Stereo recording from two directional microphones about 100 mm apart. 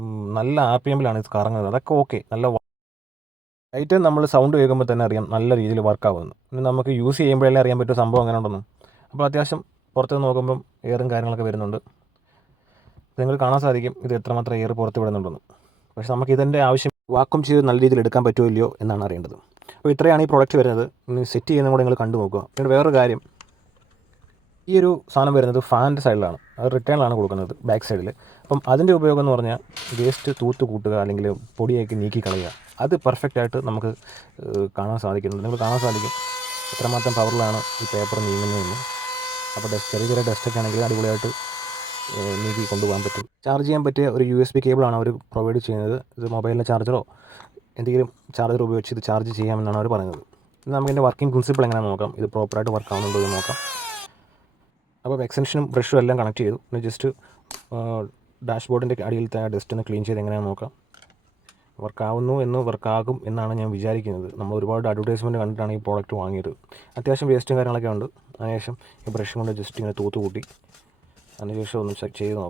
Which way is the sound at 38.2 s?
50° left (ahead or behind).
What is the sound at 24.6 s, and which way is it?
Speech, 35° right (ahead or behind).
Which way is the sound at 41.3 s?
40° left (ahead or behind).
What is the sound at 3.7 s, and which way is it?
A man's voice, 30° right (ahead or behind).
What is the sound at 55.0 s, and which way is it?
Speech, 25° right (ahead or behind).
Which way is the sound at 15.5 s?
15° right (ahead or behind).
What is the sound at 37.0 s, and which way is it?
Speech, 30° left (ahead or behind).